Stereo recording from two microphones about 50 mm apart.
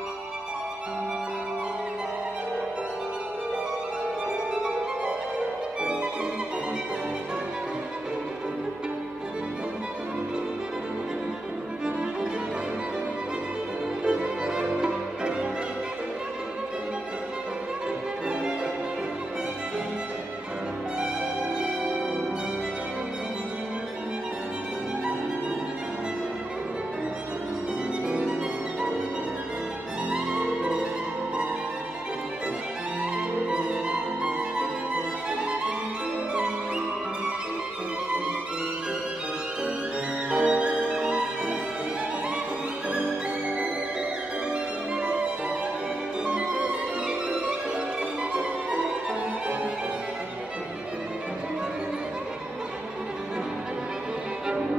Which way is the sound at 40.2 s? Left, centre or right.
Right.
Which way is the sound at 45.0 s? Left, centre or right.
Right.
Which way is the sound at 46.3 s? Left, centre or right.
Right.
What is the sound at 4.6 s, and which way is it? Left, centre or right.
Music, right.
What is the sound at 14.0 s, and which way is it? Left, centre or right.
Music, centre.